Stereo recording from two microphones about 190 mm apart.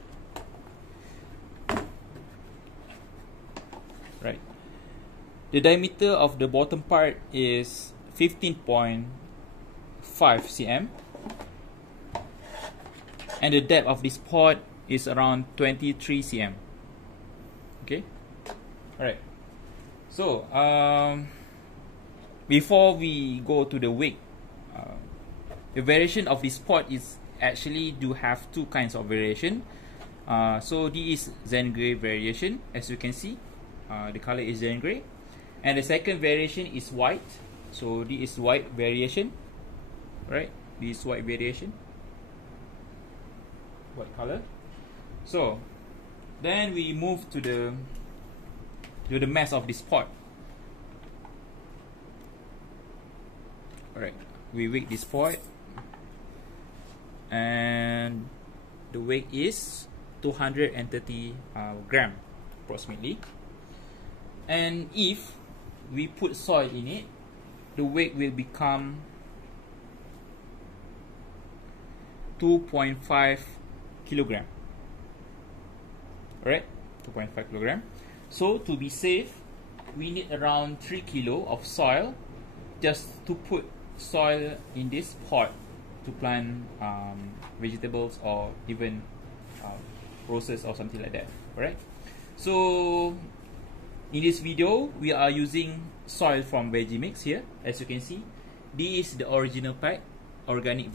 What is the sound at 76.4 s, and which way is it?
Speech, 60° left (ahead or behind).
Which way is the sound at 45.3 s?
55° left (ahead or behind).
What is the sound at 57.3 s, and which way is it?
Speech, 65° left (ahead or behind).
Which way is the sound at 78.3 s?
45° left (ahead or behind).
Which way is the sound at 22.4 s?
70° left (ahead or behind).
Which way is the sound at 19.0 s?
50° left (ahead or behind).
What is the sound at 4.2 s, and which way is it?
Speech, 60° left (ahead or behind).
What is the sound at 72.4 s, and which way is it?
Speech, 65° left (ahead or behind).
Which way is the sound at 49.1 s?
65° left (ahead or behind).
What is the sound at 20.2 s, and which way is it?
A man's voice, 55° left (ahead or behind).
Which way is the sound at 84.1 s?
55° left (ahead or behind).